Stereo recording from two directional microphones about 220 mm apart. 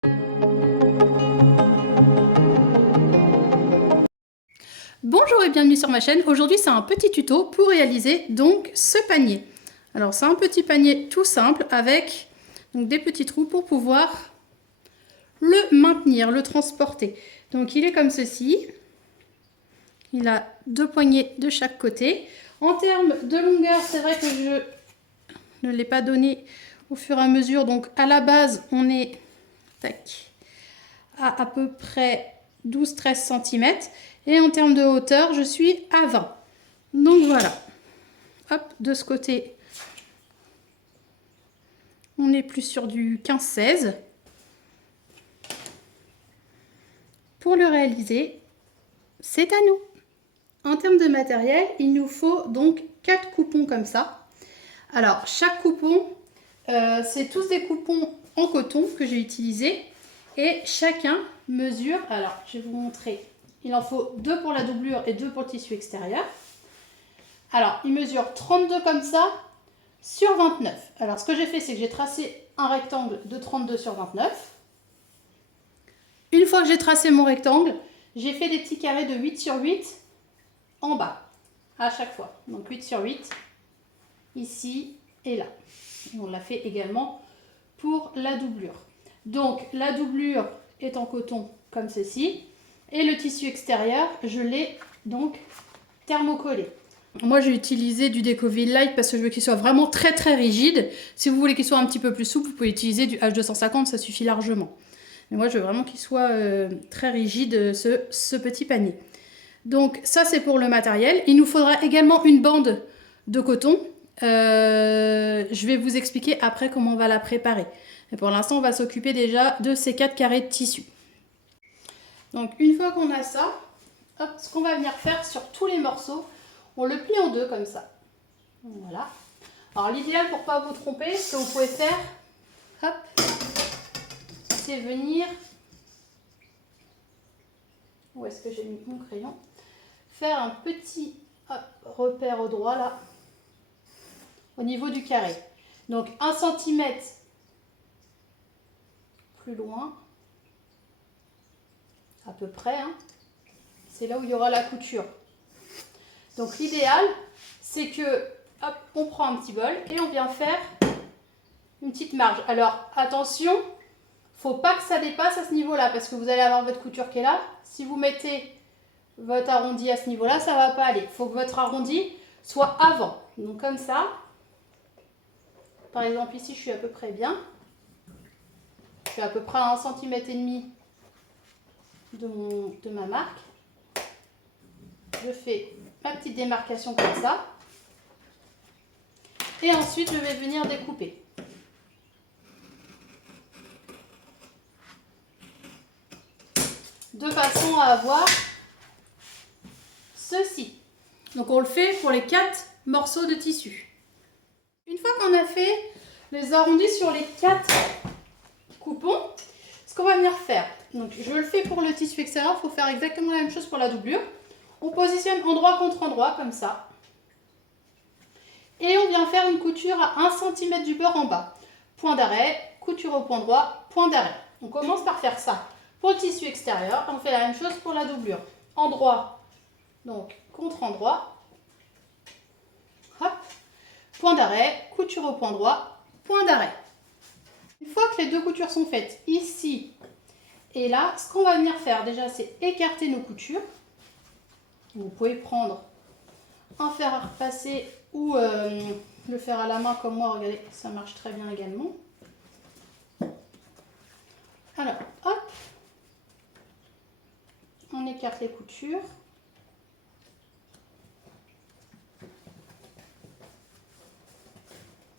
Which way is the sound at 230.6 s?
25° left (ahead or behind).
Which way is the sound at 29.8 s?
50° left (ahead or behind).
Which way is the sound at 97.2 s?
40° left (ahead or behind).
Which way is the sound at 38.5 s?
50° left (ahead or behind).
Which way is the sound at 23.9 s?
40° left (ahead or behind).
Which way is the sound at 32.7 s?
45° left (ahead or behind).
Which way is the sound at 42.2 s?
45° left (ahead or behind).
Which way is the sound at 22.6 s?
50° left (ahead or behind).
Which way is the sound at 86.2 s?
30° left (ahead or behind).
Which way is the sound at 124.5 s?
35° left (ahead or behind).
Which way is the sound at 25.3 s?
50° left (ahead or behind).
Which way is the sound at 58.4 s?
45° left (ahead or behind).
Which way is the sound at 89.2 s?
35° left (ahead or behind).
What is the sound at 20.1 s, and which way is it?
A woman's voice, 55° left (ahead or behind).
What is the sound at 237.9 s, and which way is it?
A woman's voice, 35° left (ahead or behind).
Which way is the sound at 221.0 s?
30° left (ahead or behind).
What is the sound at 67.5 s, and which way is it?
A woman's voice, 30° left (ahead or behind).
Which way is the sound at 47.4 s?
50° left (ahead or behind).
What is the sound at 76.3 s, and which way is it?
A woman's voice, 55° left (ahead or behind).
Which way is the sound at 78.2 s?
30° left (ahead or behind).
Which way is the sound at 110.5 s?
40° left (ahead or behind).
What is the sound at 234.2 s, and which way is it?
A woman's voice, 30° left (ahead or behind).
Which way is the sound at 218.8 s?
25° left (ahead or behind).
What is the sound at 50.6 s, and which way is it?
Speech, 50° right (ahead or behind).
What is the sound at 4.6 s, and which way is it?
A woman's voice, 40° left (ahead or behind).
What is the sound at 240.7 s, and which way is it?
A woman's voice, 35° left (ahead or behind).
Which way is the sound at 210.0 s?
30° left (ahead or behind).